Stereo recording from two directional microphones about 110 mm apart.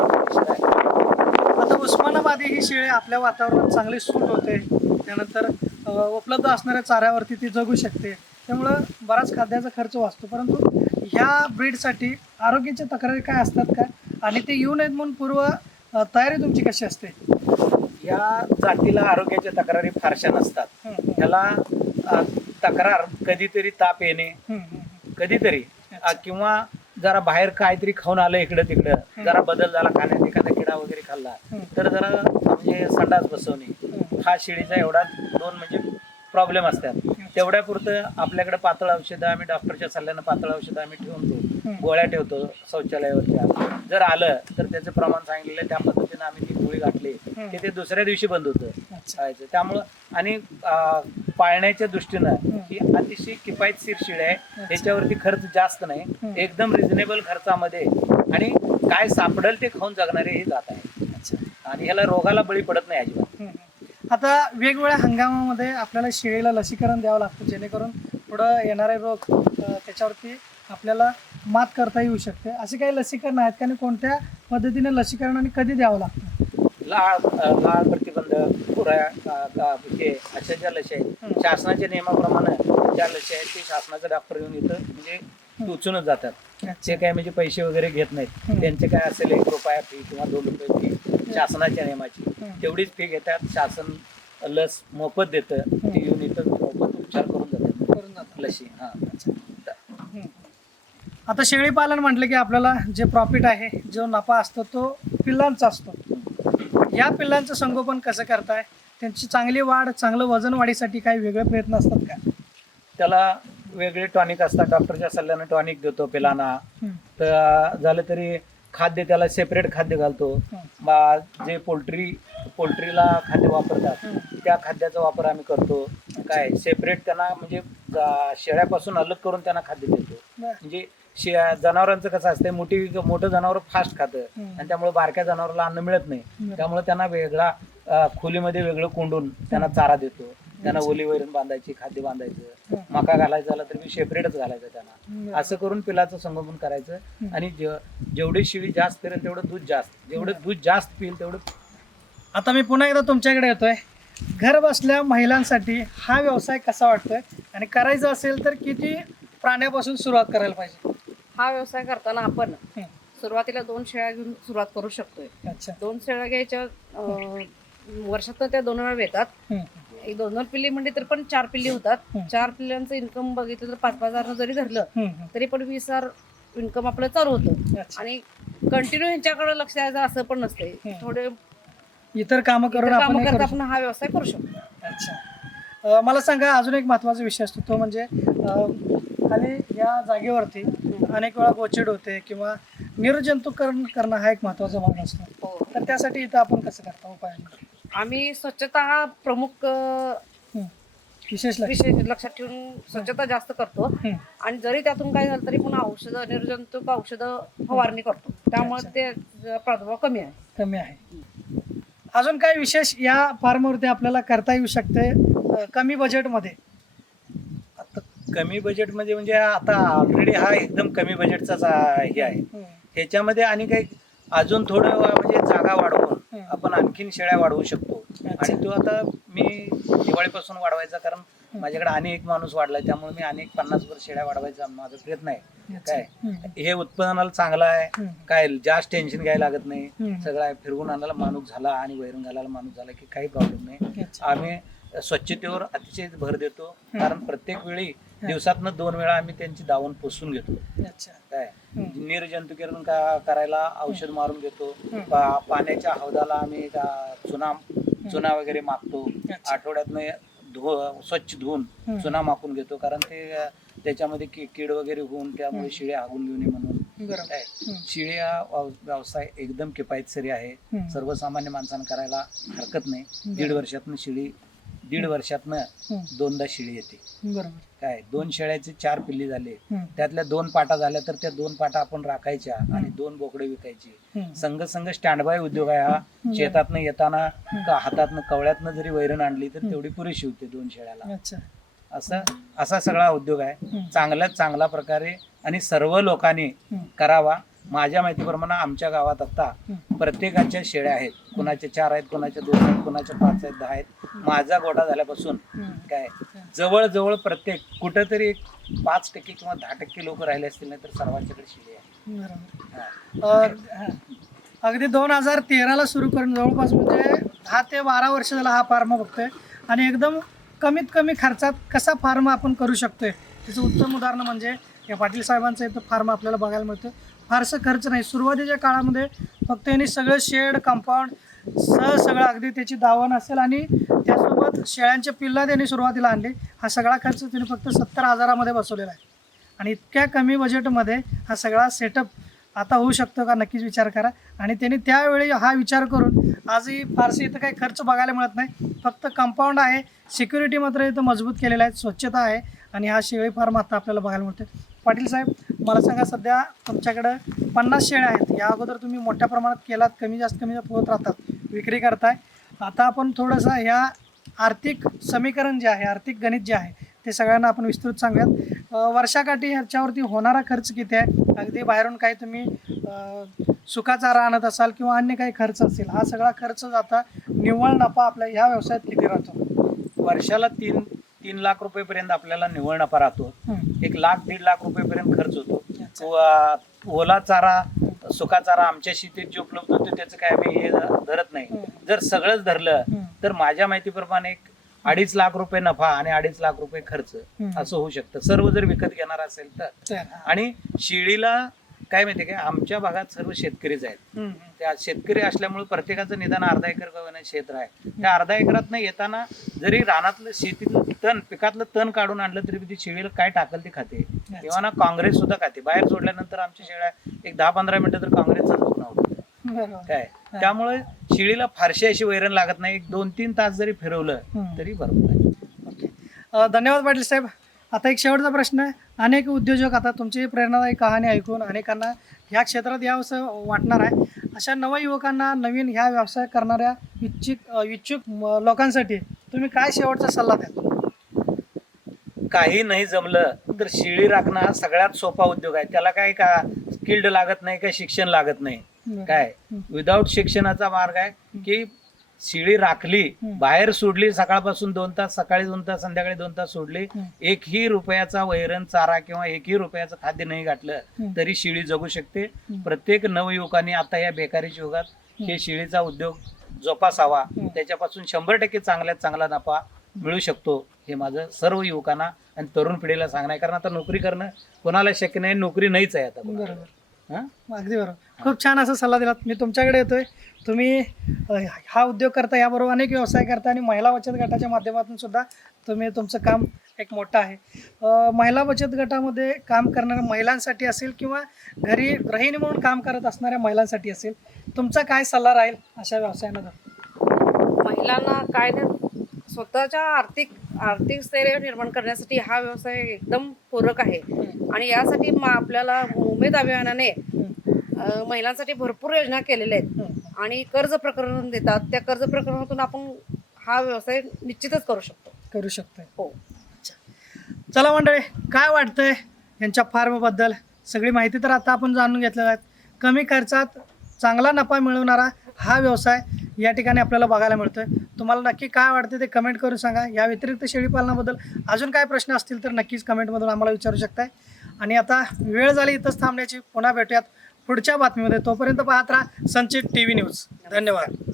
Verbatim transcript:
आता उस्मानाबादी ही शेळी आपल्या वातावरणात चांगली सूट होते, त्यानंतर उपलब्ध असणाऱ्या चाऱ्यावरती ती जगू शकते, त्यामुळं बराच खाद्याचा खर्च वाचतो. परंतु ह्या ब्रीडसाठी आरोग्याच्या तक्रारी काय असतात का, आणि ते येऊ नयेत म्हणून पूर्व तयारी तुमची कशी असते? या जातीला आरोग्याच्या तक्रारी फारशा नसतात. त्याला तक्रार कधीतरी ताप येणे, कधीतरी किंवा जरा बाहेर काहीतरी खाऊन आलं इकडं तिकडं, जरा बदल झाला खाण्यात, एखादा किडा वगैरे खाल्ला तर जरा म्हणजे संडास बसवणे, हा शेळीचा एवढा दोन म्हणजे प्रॉब्लेम असतात. तेवढ्या पुरतं आपल्याकडे पातळ औषधं आम्ही डॉक्टरच्या सल्ल्यानं पातळ औषधं आम्ही ठेवतो, गोळ्या ठेवतो शौचालयावरच्या. जर आलं तर त्याचं प्रमाण सांगितलेलं त्या पद्धतीनं आम्ही ती गोळी घातली की ते दुसऱ्या दिवशी बंद होतं. त्यामुळं आणि पाळण्याच्या दृष्टीनं ही अतिशय किफायतशीर शेळी आहे. त्याच्यावरती खर्च जास्त नाही, एकदम रिझनेबल खर्चामध्ये आणि काय सापडेल ते खाऊन जगणारे हे जात आहे आणि ह्याला रोगाला बळी पडत नाही अजिबात. आता वेगवेगळ्या हंगामामध्ये आपल्याला शेळीला लसीकरण द्यावं लागतं, जेणेकरून पुढं येणारे रोग त्याच्यावरती आपल्याला मात करता येऊ शकते. असे काही लसीकरण आहेत का, आणि कोणत्या पद्धतीने लसीकरण आणि कधी द्यावं लागतं? लाळ लाळ प्रतिबंधक पुऱ्या हे अशा ज्या लसी आहेत शासनाच्या नियमाप्रमाणे ज्या लसी आहेत ते शासनाचे डॉक्टर येऊन इथं म्हणजे उचलूनच जातात. ते काय म्हणजे पैसे वगैरे घेत नाहीत, त्यांचे काय असेल एक रुपया फी किंवा दोन रुपये फी शासनाच्या नियमाची, तेवढीच फी घेतात. शासन लस मोफत देतं, ते येऊन इथं मोफत उपचार करून जातात करून जातात लसी. हा आता शेळी पालन म्हटलं की आपल्याला जे प्रॉफिट आहे, जो नफा असतो तो पिल्लांचा असतो. या पिल्लांचं संगोपन कसं करताय, त्यांची चांगली वाढ, चांगलं वजन वाढीसाठी काही वेगळे प्रयत्न असतात का? त्याला वेगळे टॉनिक असतात, डॉक्टरच्या सल्ल्यानं टॉनिक देतो पिलांना. तर झालं तरी खाद्य त्याला सेपरेट खाद्य घालतो. जे पोल्ट्री पोल्ट्रीला खाद्य वापरतात त्या खाद्याचा वापर आम्ही करतो. काय सेपरेट त्यांना म्हणजे शेळ्यापासून अलग करून त्यांना खाद्य देतो. म्हणजे शे जनावरांचं कसं असतं, मोठी मोठं जनावर फास्ट खातं आणि त्यामुळे बारक्या जनावराला अन्न मिळत नाही, त्यामुळे त्यांना वेगळा खोलीमध्ये वेगळं कोंडून त्यांना चारा देतो. त्यांना ओली वैरण बांधायची, खाद्य बांधायचं, मका घालायचं झाला तर मी सेपरेटच घालायचं त्यांना. असं करून पिलाचं संगोपन करायचं. आणि जेवढी शेळी जास्त फिरेल तेवढं दूध जास्त, जेवढं दूध जास्त पिईल तेवढं. आता मी पुन्हा एकदा तुमच्याकडे येतोय. घर बसल्या महिलांसाठी हा व्यवसाय कसा वाटतोय, आणि करायचा असेल तर किती प्राण्यापासून सुरुवात करायला पाहिजे? हा व्यवसाय करताना आपण सुरुवातीला दोन शेळ्या घेऊन सुरुवात करू शकतोय. अच्छा. दोन शेळ्या घ्यायच्या, वर्षातून त्या दोन वेळा येतात. एक दोन दोन पिल्ली म्हणजे तर पण चार पिल्ली होतात. चार पिल्ल्यांचं इन्कम बघितलं तर पाच पाच हजार जरी धरलं तरी पण वीस हजार इन्कम आपलं चालू होतं. आणि कंटिन्यू ह्यांच्याकडे लक्ष द्यायचं असं पण नसते, थोडे इतर कामं करून आपण हा व्यवसाय करू शकतो. अच्छा. मला सांगा, अजून एक महत्वाचा विषय असतो तो म्हणजे खाली या जागेवरती अनेक वेळा गोचीड होते किंवा निर्जंतुकरण करणं हा एक महत्वाचा भाग असतो. तर त्यासाठी इथं आपण कसं करता उपाय? आम्ही स्वच्छता हा प्रमुख विशेष विशेष लक्षात ठेवून स्वच्छता जास्त करतो. आणि जरी त्यातून काय झालं तरी पण औषधं, निर्जंतुक औषधं फवारणी करतो, त्यामुळे ते प्रादुर्भाव कमी आहे कमी आहे अजून काय विशेष या फार्मवरती आपल्याला करता येऊ शकते कमी बजेटमध्ये? आता कमी बजेटमध्ये म्हणजे आता ऑलरेडी हा एकदम कमी बजेटचाच हे आहे. ह्याच्यामध्ये आणि काही अजून थोडं म्हणजे जागा वाढवून आपण आणखीन शेळ्या वाढवू शकतो. आणि तो आता मी दिवाळीपासून वाढवायचा, कारण माझ्याकडे आणि एक माणूस वाढलाय, त्यामुळे मी अनेक पन्नास वर शेळ्या वाढवायचा माझा प्रयत्न आहे. काय हे उत्पादनाला चांगलं आहे, काय जास्त टेन्शन घ्यायला लागत नाही. सगळं फिरवून आणायला माणूस झाला आणि वैरून घालायला माणूस झाला की काही प्रॉब्लेम नाही. आम्ही स्वच्छतेवर अतिशय भर देतो, कारण प्रत्येक वेळी दिवसातनं दोन वेळा आम्ही त्यांची दावण पुसून घेतो. काय निर्जंतुकीकरण करायला औषध मारून घेतो. पाण्याच्या हौदाला आम्ही चुना चुना वगैरे मागतो. आठवड्यातनं धु स्वच्छ धुवून चुना मापून घेतो, कारण ते त्याच्यामध्ये कीड वगैरे होऊन त्यामुळे शिळे आगून घेऊ नये म्हणून. शिळे हा व्यवसाय एकदम किफायतशीर आहे, सर्वसामान्य माणसांना करायला हरकत नाही. दीड वर्षातनं शिळी दीड वर्षातनं दोनदा शिळी येते. बरोबर. काय दोन शेळ्याचे चार पिल्ली झाले, त्यातल्या दोन पाटा झाल्या तर त्या दोन पाटा आपण राखायच्या आणि दोन बोकडे विकायचे. संघ संघ स्टँड बाय उद्योग आहे हा. शेतातनं येताना हातातनं कवळ्यातनं जरी वैरण आणली तर तेवढी पुरेशी होते दोन शेळ्याला. असा असा सगळा उद्योग आहे. चांगल्यात चांगला प्रकारे आणि सर्व लोकांनी करावा. माझ्या माहितीप्रमाणे आमच्या गावात आता प्रत्येकाच्या शेळ्या आहेत. कुणाच्या चार आहेत, कुणाच्या दोन आहेत, कुणाच्या पाच आहेत, दहा आहेत. माझा गोठा झाल्यापासून काय जवळजवळ प्रत्येक कुठंतरी एक पाच टक्के किंवा दहा टक्के लोक राहिले असतील नाही तर सर्वांच्याकडे शेळी आहे. अगदी दोन हजार तेराला सुरू करून जवळपास म्हणजे दहा ते बारा वर्ष झाला हा फार्म बघतोय आणि एकदम कमीत कमी खर्चात कसा फार्म आपण करू शकतोय त्याचं उत्तम उदाहरण म्हणजे या पाटील साहेबांचं इथं फार्म आपल्याला बघायला मिळतं. फारसं खर्च नाही. सुरुवातीच्या काळामध्ये फक्त यांनी सगळं शेड कंपाऊंड सह सगळं अगदी त्याची दावण असेल आणि त्यासोबत शेळ्यांच्या पिल्ला त्यांनी सुरुवातीला आणले. हा सगळा खर्च त्यांनी फक्त सत्तर हजारामध्ये बसवलेला आहे आणि इतक्या कमी बजेटमध्ये हा सगळा सेटअप आता होऊ शकतो का नक्कीच विचार करा. आणि त्यांनी त्यावेळी हा विचार करून आजही फारसे इथं काही खर्च बघायला मिळत नाही. फक्त कंपाऊंड आहे, सिक्युरिटी मात्र इथं मजबूत केलेला आहे, स्वच्छता आहे आणि हा शेळी फार्म आता आपल्याला बघायला मिळते. पाटील साहेब मला सांगा, सध्या तुमच्याकडं पन्नास शेळ्या आहेत. या अगोदर तुम्ही मोठ्या प्रमाणात केलात, कमी जास्त कमी जास्त होत राहतात, विक्री करताय. आता आपण थोडंसं ह्या आर्थिक समीकरण जे आहे, आर्थिक गणित जे आहे ते सगळ्यांना आपण विस्तृत सांगूयात. वर्षाकाठी ह्याच्यावरती होणारा खर्च किती आहे? अगदी बाहेरून काही तुम्ही सुकाचारा आणत असाल किंवा अन्य काही खर्च असेल, हा सगळा खर्च जाता निव्वळ नफा आपल्या ह्या व्यवसायात किती राहतो? वर्षाला तीन तीन लाख रुपयेपर्यंत आपल्याला निव्वळ नफा राहतो. एक लाख दीड लाख रुपयेपर्यंत खर्च होतो. ओला चारा सुका चारा आमच्या शेतीत जे उपलब्ध होतो त्याचं काय आम्ही हे धरत नाही. जर सगळंच धरलं तर माझ्या माहितीप्रमाणे एक अडीच लाख रुपये नफा आणि अडीच लाख रुपये खर्च असं होऊ शकतं सर्व जर विकत घेणार असेल तर. आणि शेळीला काय माहितीये का, आमच्या भागात सर्व शेतकरीच आहेत. त्या शेतकरी असल्यामुळे प्रत्येकाचं निदान अर्धा एकर गव्हाणे क्षेत्र आहे. त्या अर्धा एकरात येताना जरी रानातलं शेतीतलं तण पिकातलं तण काढून आणलं तरी ती शेळीला काय टाकल ते खाते किंवा ना काँग्रेस सुद्धा खाते. बाहेर सोडल्यानंतर आमच्या शेळ्या एक दहा पंधरा मिनिटं तर काँग्रेसच नव्हतं काय. त्यामुळे शेळीला फारशी अशी वैरण लागत नाही. एक दोन तीन तास जरी फिरवलं तरी बरोबर आहे. धन्यवाद पाटील साहेब. आता एक शेवटचा प्रश्न आहे. अनेक उद्योजक आता तुमची प्रेरणादायी कहाणी ऐकून अनेकांना ह्या क्षेत्रात यावंसं वाटणार आहे. अशा नवयुवकांना, नवीन ह्या व्यवसाय करणाऱ्या इच्छुक इच्छुक लोकांसाठी तुम्ही काय शेवटचा सल्ला द्याल? काही नाही जमलं तर शेळी राखणं हा सगळ्यात सोपा उद्योग आहे. त्याला काय का स्किल्ड लागत नाही, काय शिक्षण लागत नाही. काय विदाऊट शिक्षणाचा मार्ग आहे की शेळी राखली, बाहेर सोडली, सकाळपासून दोन तास सकाळी दोन तास संध्याकाळी दोन तास सोडली, एकही रुपयाचा वैरण चारा किंवा एकही रुपयाचं खाद्य नाही घातलं तरी शेळी जगू शकते. प्रत्येक नवयुवकांनी आता या बेकारीच्या युगात हे शेळीचा उद्योग जोपासावा. त्याच्यापासून शंभर टक्के चांगल्यात चांगला नफा मिळू शकतो हे माझं सर्व युवकांना आणि तरुण पिढीला सांगणं आहे. कारण आता नोकरी करणं कोणाला शक्य नाही, नोकरी नाहीच आहे आता. बरोबर, अगदी बरोबर. खूप छान असा सल्ला दिलात. मी तुमच्याकडे येतोय, तुम्ही हा उद्योग करता, याबरोबर अनेक व्यवसाय करता आणि महिला बचत गटाच्या माध्यमातून सुद्धा तुम्ही तुमचं काम एक मोठं आहे. महिला बचत गटामध्ये काम करणाऱ्या महिलांसाठी असेल किंवा घरी गृहिणी म्हणून काम करत असणाऱ्या महिलांसाठी असेल, तुमचा काय सल्ला राहील अशा व्यवसायांना? महिलांना काय नाही, स्वतःच्या आर्थिक आर्थिक स्थैर्य निर्माण करण्यासाठी हा व्यवसाय एकदम पूरक आहे. आणि यासाठी आपल्याला उमेद अभियानाने महिलांसाठी भरपूर योजना केलेल्या आहेत आणि कर्ज प्रकरण देतात. त्या कर्ज प्रकरणातून आपण हा व्यवसाय निश्चितच करू शकतो करू शकतोय हो. चला मंडळी, काय वाटतंय यांच्या फार्मबद्दल? सगळी माहिती तर आता आपण जाणून घेतलेल्या आहेत. कमी खर्चात चांगला नफा मिळवणारा हा व्यवसाय या ठिकाणी आपल्याला बघायला मिळतोय. तुम्हाला नक्की काय वाटतं ते कमेंट करून सांगा. या व्यतिरिक्त शेळीपालनाबद्दल अजून काय प्रश्न असतील तर नक्कीच कमेंटमधून आम्हाला विचारू शकताय. आणि आता वेळ झाली इथंच थांबण्याची. पुन्हा भेटूयात पुढच्या बातमीमध्ये. तोपर्यंत पाहत राहा संचित टी व्ही न्यूज. धन्यवाद.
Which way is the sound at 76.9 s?
15° right (ahead or behind).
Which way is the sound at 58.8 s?
15° right (ahead or behind).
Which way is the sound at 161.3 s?
15° left (ahead or behind).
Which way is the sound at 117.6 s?
15° right (ahead or behind).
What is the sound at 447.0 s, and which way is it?
Speech, 10° right (ahead or behind).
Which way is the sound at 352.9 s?
Centre (ahead or behind).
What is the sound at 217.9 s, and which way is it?
Speech, 10° right (ahead or behind).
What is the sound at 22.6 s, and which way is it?
Speech, 15° right (ahead or behind).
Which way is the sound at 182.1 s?
Centre (ahead or behind).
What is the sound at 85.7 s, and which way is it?
Speech, 15° right (ahead or behind).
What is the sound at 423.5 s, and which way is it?
Speech, 10° right (ahead or behind).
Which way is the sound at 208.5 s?
5° left (ahead or behind).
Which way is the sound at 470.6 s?
10° right (ahead or behind).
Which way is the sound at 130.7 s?
15° right (ahead or behind).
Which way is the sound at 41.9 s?
15° right (ahead or behind).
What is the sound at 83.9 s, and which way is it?
Speech, 15° right (ahead or behind).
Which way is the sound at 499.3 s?
15° left (ahead or behind).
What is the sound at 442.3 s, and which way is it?
Speech, 10° right (ahead or behind).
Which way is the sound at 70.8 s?
Centre (ahead or behind).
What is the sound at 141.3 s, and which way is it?
Speech, 15° right (ahead or behind).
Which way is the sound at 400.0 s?
10° right (ahead or behind).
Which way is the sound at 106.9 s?
Centre (ahead or behind).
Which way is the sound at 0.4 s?
30° left (ahead or behind).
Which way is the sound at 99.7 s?
10° right (ahead or behind).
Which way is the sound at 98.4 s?
15° right (ahead or behind).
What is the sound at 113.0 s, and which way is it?
Speech, 15° right (ahead or behind).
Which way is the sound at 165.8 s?
15° left (ahead or behind).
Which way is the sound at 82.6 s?
45° left (ahead or behind).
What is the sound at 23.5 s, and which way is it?
Speech, 15° right (ahead or behind).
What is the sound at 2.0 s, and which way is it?
Speech, centre (ahead or behind).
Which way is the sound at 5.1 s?
Centre (ahead or behind).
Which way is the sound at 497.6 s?
15° left (ahead or behind).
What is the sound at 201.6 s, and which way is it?
Speech, 15° left (ahead or behind).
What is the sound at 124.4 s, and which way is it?
Speech, 15° right (ahead or behind).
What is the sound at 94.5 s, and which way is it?
Speech, 15° right (ahead or behind).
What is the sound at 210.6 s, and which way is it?
Speech, 5° left (ahead or behind).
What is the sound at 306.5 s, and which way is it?
Speech, 10° right (ahead or behind).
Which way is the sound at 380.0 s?
10° right (ahead or behind).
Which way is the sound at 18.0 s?
15° right (ahead or behind).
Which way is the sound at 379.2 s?
55° left (ahead or behind).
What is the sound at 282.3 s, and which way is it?
Speech, 10° right (ahead or behind).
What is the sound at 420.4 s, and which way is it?
Speech, 10° right (ahead or behind).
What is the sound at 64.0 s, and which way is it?
A man's voice, centre (ahead or behind).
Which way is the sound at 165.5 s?
Centre (ahead or behind).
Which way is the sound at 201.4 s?
Centre (ahead or behind).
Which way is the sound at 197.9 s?
15° left (ahead or behind).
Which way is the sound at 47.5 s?
15° right (ahead or behind).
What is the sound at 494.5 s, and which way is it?
A woman's voice, centre (ahead or behind).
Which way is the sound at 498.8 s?
40° left (ahead or behind).